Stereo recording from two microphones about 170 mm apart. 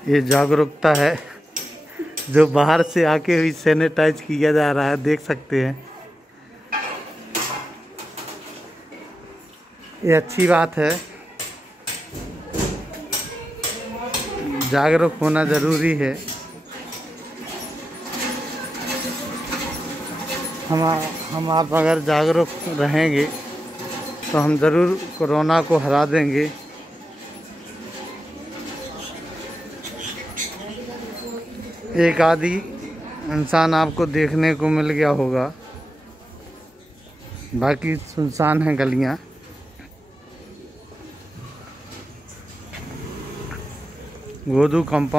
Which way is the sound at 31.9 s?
5° right (ahead or behind).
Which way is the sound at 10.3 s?
10° right (ahead or behind).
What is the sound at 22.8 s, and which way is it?
Speech, centre (ahead or behind).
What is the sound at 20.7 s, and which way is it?
Speech, 20° right (ahead or behind).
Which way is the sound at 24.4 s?
5° left (ahead or behind).